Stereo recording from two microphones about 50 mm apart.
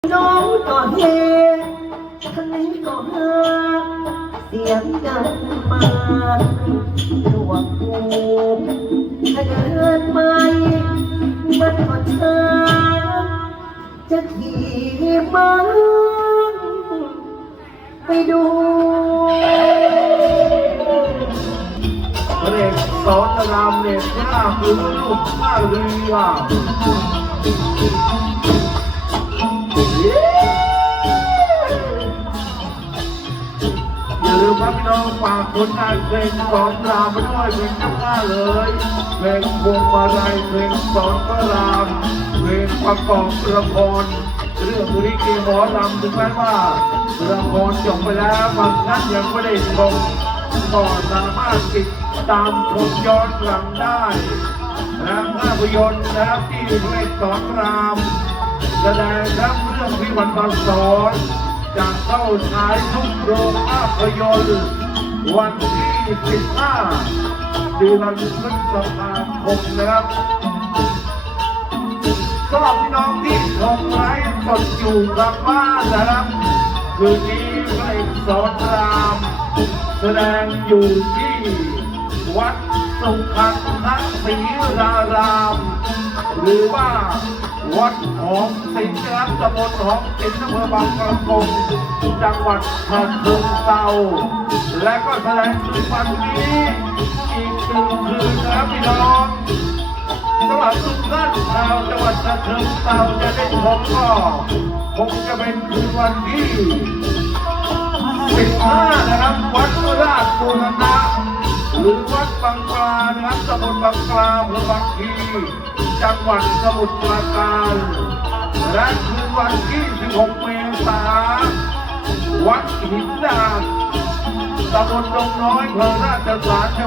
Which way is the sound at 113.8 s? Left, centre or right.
Centre.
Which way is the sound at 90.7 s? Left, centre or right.
Centre.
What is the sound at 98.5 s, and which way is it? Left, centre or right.
Music, centre.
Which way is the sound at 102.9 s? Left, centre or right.
Centre.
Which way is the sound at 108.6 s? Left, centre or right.
Centre.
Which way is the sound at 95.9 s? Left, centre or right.
Centre.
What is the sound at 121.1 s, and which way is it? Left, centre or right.
Music, centre.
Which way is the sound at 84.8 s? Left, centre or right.
Centre.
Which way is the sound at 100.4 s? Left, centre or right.
Centre.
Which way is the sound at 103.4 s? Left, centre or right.
Centre.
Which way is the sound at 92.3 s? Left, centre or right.
Centre.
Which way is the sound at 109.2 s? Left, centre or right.
Centre.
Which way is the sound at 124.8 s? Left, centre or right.
Centre.